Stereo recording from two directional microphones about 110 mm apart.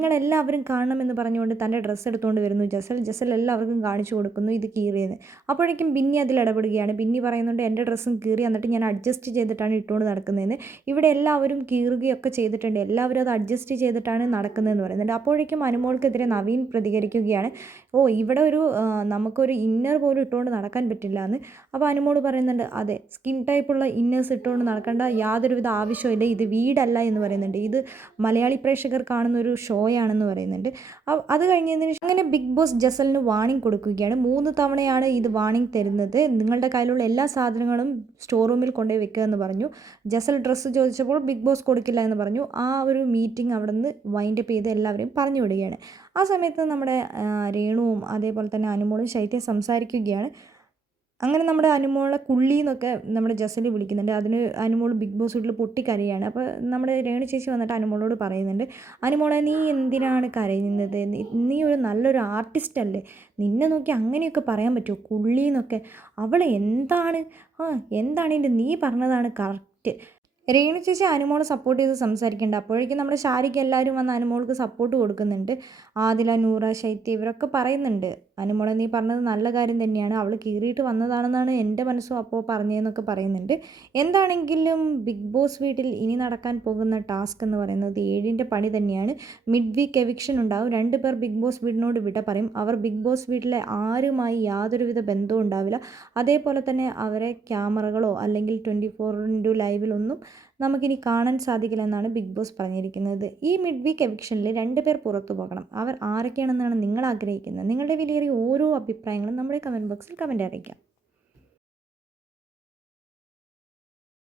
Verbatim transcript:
നിങ്ങളെല്ലാവരും കാണണമെന്ന് പറഞ്ഞുകൊണ്ട് തൻ്റെ ഡ്രസ്സ് എടുത്തുകൊണ്ട് വരുന്നു ജസൽ. ജസൽ എല്ലാവർക്കും കാണിച്ചു കൊടുക്കുന്നു ഇത് കീറിയെന്ന്. അപ്പോഴേക്കും ബിന്നി അതിൽ ഇടപെടുകയാണ്. ബിന്നി പറയുന്നുണ്ട് എൻ്റെ ഡ്രസ്സും കീറി, എന്നിട്ട് ഞാൻ അഡ്ജസ്റ്റ് ചെയ്തിട്ടാണ് ഇട്ടുകൊണ്ട് നടക്കുന്നതെന്ന്. ഇവിടെ എല്ലാവരും കീറുകയൊക്കെ ചെയ്തിട്ടുണ്ട്, എല്ലാവരും അത് അഡ്ജസ്റ്റ് ചെയ്തിട്ടാണ് നടക്കുന്നതെന്ന് പറയുന്നുണ്ട്. അപ്പോഴേക്കും അനുമോൾക്കെതിരെ നവീൻ പ്രതികരിക്കുകയാണ്. ഓ ഇവിടെ ഒരു നമുക്കൊരു ഇന്നർ പോലും ഇട്ടുകൊണ്ട് നടക്കാൻ പറ്റില്ല എന്ന്. അപ്പോൾ അനുമോൾ പറയുന്നുണ്ട് അതെ, സ്കിൻ ടൈപ്പുള്ള ഇന്നേഴ്സ് ഇട്ടുകൊണ്ട് നടക്കേണ്ട യാതൊരുവിധ ആവശ്യമില്ല, ഇത് വീടല്ല എന്ന് പറയുന്നുണ്ട്, ഇത് മലയാളി പ്രേക്ഷകർ കാണുന്ന ഒരു ഷോ ആണെന്ന് പറയുന്നുണ്ട്. അത് കഴിഞ്ഞതിന് അങ്ങനെ ബിഗ് ബോസ് ജസലിന് വാണിംഗ് കൊടുക്കുകയാണ്. മൂന്ന് തവണയാണ് ഇത് വാണിംഗ് തരുന്നത്. നിങ്ങളുടെ കയ്യിലുള്ള എല്ലാ സാധനങ്ങളും സ്റ്റോർ റൂമിൽ കൊണ്ടുപോയി വെക്കുക എന്ന് പറഞ്ഞു. ജസൽ ഡ്രസ്സ് ചോദിച്ചപ്പോൾ ബിഗ് ബോസ് കൊടുക്കില്ല എന്ന് പറഞ്ഞു. ആ ഒരു മീറ്റിംഗ് അവിടെ നിന്ന് വൈൻഡപ്പ് ചെയ്ത് എല്ലാവരെയും പറഞ്ഞു വിടുകയാണ്. ആ സമയത്ത് നമ്മുടെ രേണുവും അതേപോലെ തന്നെ അനുമോളും ശൈത്യം സംസാരിക്കുകയാണ്. അങ്ങനെ നമ്മുടെ അനുമോളെ കുള്ളി എന്നൊക്കെ നമ്മുടെ ജസൽ വിളിക്കുന്നുണ്ട്. അതിന് അനുമോൾ ബിഗ് ബോസ് വീട്ടിൽ പൊട്ടിക്കരയാണ്. അപ്പോൾ നമ്മുടെ രേണു ചേച്ചി വന്നിട്ട് അനുമോളോട് പറയുന്നുണ്ട്, അനുമോളെ നീ എന്തിനാണ് കരയുന്നത്, നീ ഒരു നല്ലൊരു ആർട്ടിസ്റ്റ് അല്ലേ, നിന്നെ നോക്കി അങ്ങനെയൊക്കെ പറയാൻ പറ്റുമോ കുള്ളി എന്നൊക്കെ, അവൾ എന്താണ് ആ എന്താണെങ്കിലും നീ പറഞ്ഞതാണ് കറക്റ്റ്. രേണു ചേച്ചി അനുമോളെ സപ്പോർട്ട് ചെയ്ത് സംസാരിക്കേണ്ട. അപ്പോഴേക്കും നമ്മുടെ ഷാരിക്ക് എല്ലാവരും വന്ന് അനുമോൾക്ക് സപ്പോർട്ട് കൊടുക്കുന്നുണ്ട്. ആദില, നൂറ, ശൈത്യ ഇവരൊക്കെ പറയുന്നുണ്ട് അനുമോളെ നീ പറഞ്ഞത് നല്ല കാര്യം തന്നെയാണ്, അവൾ കീറിയിട്ട് വന്നതാണെന്നാണ് എൻ്റെ മനസ്സും അപ്പോൾ പറഞ്ഞതെന്നൊക്കെ പറയുന്നുണ്ട്. എന്താണെങ്കിലും ബിഗ് ബോസ് വീട്ടിൽ ഇനി നടക്കാൻ പോകുന്ന ടാസ്ക് എന്ന് പറയുന്നത് ഏഴിൻ്റെ പണി തന്നെയാണ്. മിഡ് വീക്ക് എവിക്ഷൻ ഉണ്ടാവും. രണ്ട് പേർ ബിഗ് ബോസ് വീടിനോട് വിട പറയും. അവർ ബിഗ് ബോസ് വീട്ടിലെ ആരുമായി യാതൊരുവിധ ബന്ധവും ഉണ്ടാവില്ല. അതേപോലെ തന്നെ അവരെ ക്യാമറകളോ അല്ലെങ്കിൽ ട്വൻറ്റി ഫോർ ഇൻറ്റു ലൈവിലൊന്നും നമുക്കിനി കാണാൻ സാധിക്കില്ല എന്നാണ് ബിഗ് ബോസ് പറഞ്ഞിരിക്കുന്നത്. ഈ മിഡ് വീക്ക് എവിക്ഷനിൽ രണ്ട് പേർ പുറത്തു പോകണം. അവർ ആരൊക്കെയാണെന്നാണ് നിങ്ങൾ ആഗ്രഹിക്കുന്നത്? നിങ്ങളുടെ വിലയേറിയ ഓരോ അഭിപ്രായങ്ങളും നമ്മുടെ കമൻറ്റ് ബോക്സിൽ കമൻറ്റ് അറിയിക്കാം.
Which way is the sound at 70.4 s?
35° right (ahead or behind).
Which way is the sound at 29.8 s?
35° right (ahead or behind).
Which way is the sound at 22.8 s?
20° right (ahead or behind).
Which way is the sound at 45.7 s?
30° right (ahead or behind).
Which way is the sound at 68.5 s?
15° right (ahead or behind).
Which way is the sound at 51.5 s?
25° right (ahead or behind).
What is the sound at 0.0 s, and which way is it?
A woman's voice, 25° right (ahead or behind).